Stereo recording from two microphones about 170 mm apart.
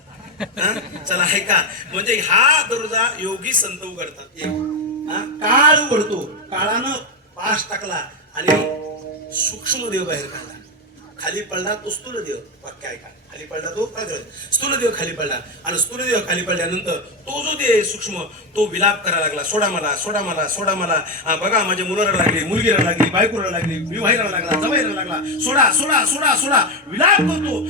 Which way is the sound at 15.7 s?
50° right (ahead or behind).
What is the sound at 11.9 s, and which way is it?
A man's voice, 50° right (ahead or behind).